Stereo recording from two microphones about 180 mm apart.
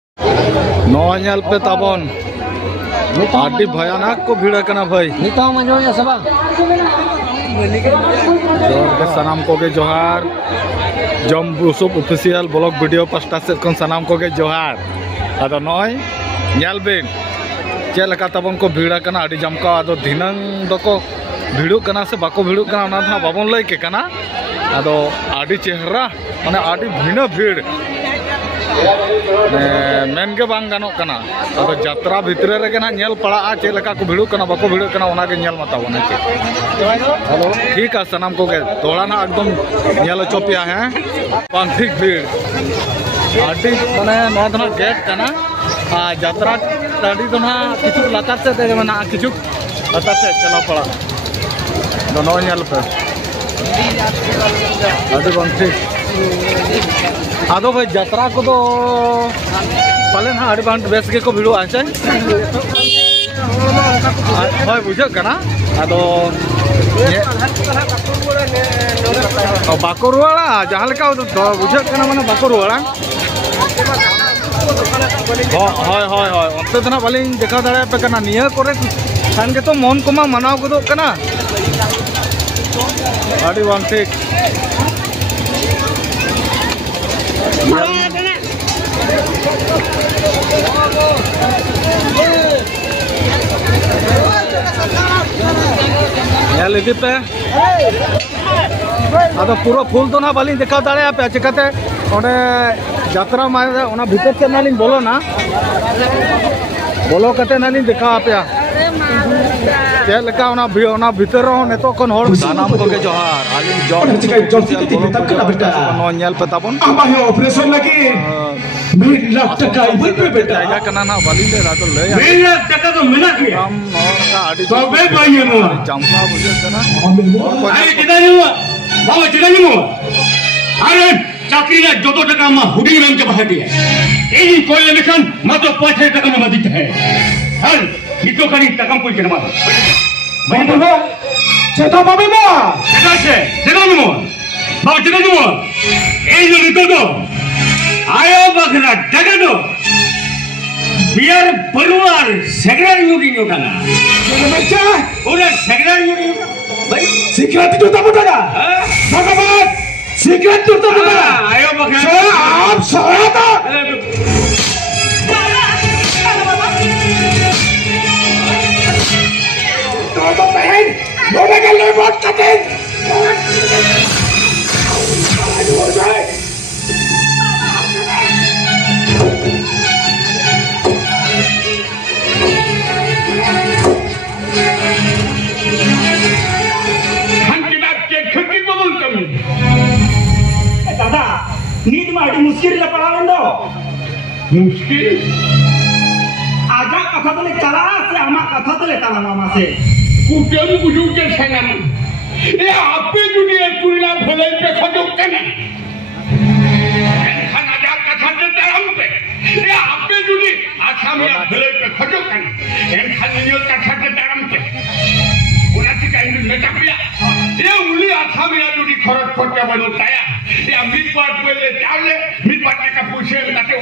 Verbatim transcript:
नौ ᱧᱮᱞ पे ताबन आदि भयानक को भीड़ करना भाई नितो मजो या सबा जोर के सनाम को के जोहार जम बुसुप ऑफिशियल ब्लॉग वीडियो पास्टा से कोन सनाम को के जोहार आदो नय ᱧᱮᱞ बिन चे लका ताबन को भीड़ करना आदि जमका आदो धिनंग दको भिड़ो करना से बाको भिड़ो करना ना था बाबन लय के करना आदो आदि चेहरा माने आदि भिना भीड़ मेन के बांग गानो कना आदो यात्रा भितरे रे ना नेल पड़ा चे लका को भिड़ो करना बाको भिड़ो करना ओना के नेल मता बना चे हेलो ठीक है सनाम को के थोड़ा ना एकदम नेल चोपिया है पांथिक भीड़ आदि माने नो धना गेट कना आ यात्रा आदि तो ना किछु लातार से दे ना किछु लातार से चला पड़ा दोनों नेल पे आदि बंसी आदो भाई यात्रा को तो पाले ना आदि बांट बेस के को भिड़ो आछे भाई बुझे कना आदो बाको रुवाड़ा जहां लेका बुझे कना माने बाको रुवाड़ा हाय हाय हाय अंते तना बाली देखा दाड़े पे कना निया करे खान के तो मन कोमा मनाव गदो कना आदि वांटे नेल इदी पे आदो पूरा फूल तो ना बाली देखा दाड़े पे चिकाते ओने यात्रा मारे ओना भीतर से नालिन बोलो ना बोलो कते नालिन देखा पे चे लका ओना भी ओना भीतर रो नेतो कोन होड़ सनाम को के जोहार आलिन जॉब चिका जॉब की तक ना बेटा नो नेल पे ताबन आमा हे ऑपरेशन लगी बीस लाख टका इबन पे बेटा या कना ना बाली ले रा तो ले बीस लाख टका तो मिला के हम का आडी तो बे भाई नो जमका बुझे कना अरे किदा निमो बाबा किदा निमो अरे चाकरी रे जो तो टका मा हुडी रंग के बहा दिया एही कोई लेखन मात्र पाँच हजार टका में दित है हर हितो करी टका कोई के मार मैं बोलो चेता बाबे मो चेता से चेता निमो बाबा चेता निमो एही जो रितो तो आयो बखना टका दो बियर परिवार सेक्रेटरी यूटी यूटाना बच्चा पूरा सेक्रेटरी यूटी भाई सिक्योरिटी तो तब टका भगवान सिक्रेट तो तब टका आयो बखना आप सहायता तो तो बहन लोगे के लिए वोट करते हो जाए दादा नींद में आड़ी मुश्किल ले पड़ा बंदो मुश्किल आजा कथा तो ले चला से आमा कथा तो ले चला मामा से कुटम बुझू के सनम ए आपे जुनिया कुरिला भले पे खजो कने खाना जा कथा ते तरम पे ए आपे जुनी आखा में भले पे खजो कने एन खानियो कथा ते तरम पे उनाती का इन मेटापिया ये उली आखा में जुनी खरच पट्टा बनो ताया ये अमृत पाट बोले चाले मिट पाट का पूछे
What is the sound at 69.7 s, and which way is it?
Speech, 5° left (ahead or behind).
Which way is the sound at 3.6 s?
Centre (ahead or behind).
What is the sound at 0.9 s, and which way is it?
Speech, centre (ahead or behind).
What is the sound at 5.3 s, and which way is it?
A man's voice, 35° right (ahead or behind).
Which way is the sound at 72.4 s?
Centre (ahead or behind).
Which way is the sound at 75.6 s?
Centre (ahead or behind).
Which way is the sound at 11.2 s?
5° left (ahead or behind).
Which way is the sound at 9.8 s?
Centre (ahead or behind).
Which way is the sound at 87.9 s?
40° right (ahead or behind).